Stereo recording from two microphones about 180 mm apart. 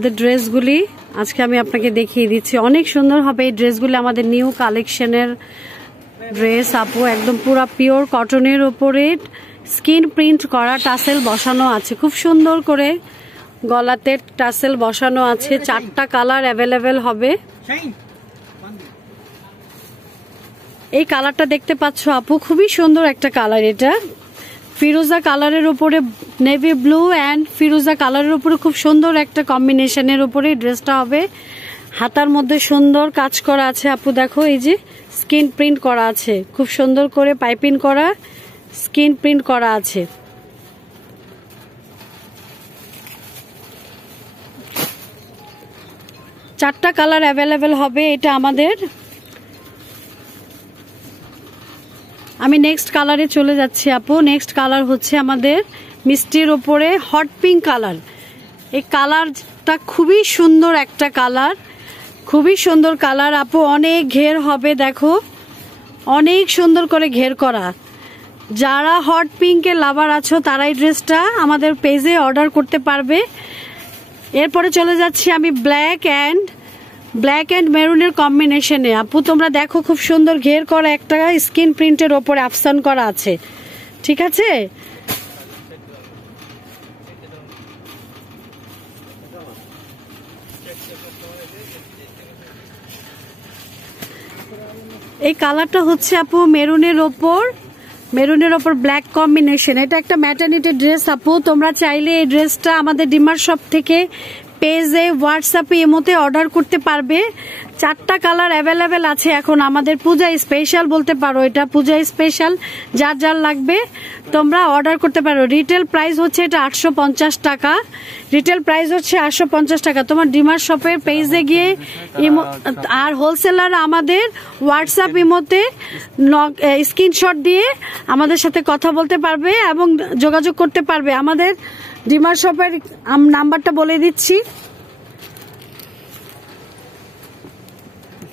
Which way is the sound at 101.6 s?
10° right (ahead or behind).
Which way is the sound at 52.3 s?
Centre (ahead or behind).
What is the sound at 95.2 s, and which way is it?
Speech, 5° right (ahead or behind).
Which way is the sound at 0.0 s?
Centre (ahead or behind).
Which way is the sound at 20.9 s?
5° right (ahead or behind).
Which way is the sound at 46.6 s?
Centre (ahead or behind).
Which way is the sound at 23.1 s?
5° right (ahead or behind).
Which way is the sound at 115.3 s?
Centre (ahead or behind).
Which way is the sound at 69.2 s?
Centre (ahead or behind).